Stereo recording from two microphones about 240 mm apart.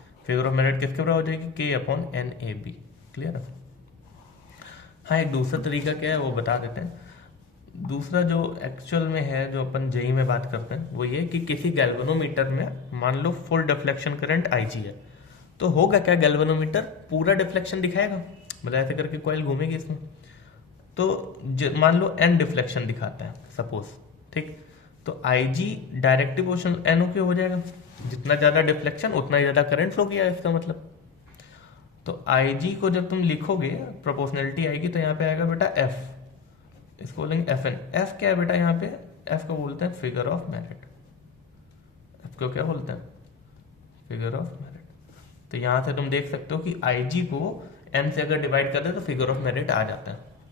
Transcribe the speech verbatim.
Figure of merit किसके बराबर हो जाएगी, के upon N A B. Clear है। हाँ, एक दूसरा तरीका क्या है वो बता देते हैं। दूसरा जो एक्चुअल में है, जो अपन जेई में बात करते हैं, वो ये कि किसी गैल्वेनोमीटर में मान लो फुल डिफ्लेक्शन करंट आईजी है, तो होगा क्या, गैल्वेनोमीटर पूरा डिफ्लेक्शन दिखाएगा, मतलब ऐसे करके कॉइल घूमेगी इसमें, तो मान लो एन डिफ्लेक्शन दिखाता है सपोज, ठीक, तो IG directive portion N O Q हो जाएगा, जितना ज्यादा डिफ्लेक्शन उतना ही ज्यादा करंट फ्लो किया इसका मतलब। तो आईजी को जब तुम लिखोगे प्रोपोर्शनलिटी आएगी तो यहाँ पे आएगा बेटा एफ, इसको बोलेंगे एफ एन। एफ क्या है बेटा, यहाँ पे एफ को बोलते हैं फिगर ऑफ मेरिट। एफ को क्या बोलते हैं, फिगर ऑफ मेरिट। तो यहां से तुम देख सकते हो कि आईजी को एन से अगर डिवाइड कर दे तो फिगर ऑफ मेरिट आ जाता है।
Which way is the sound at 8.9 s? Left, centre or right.
Left.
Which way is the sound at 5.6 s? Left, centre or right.
Left.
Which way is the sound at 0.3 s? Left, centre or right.
Left.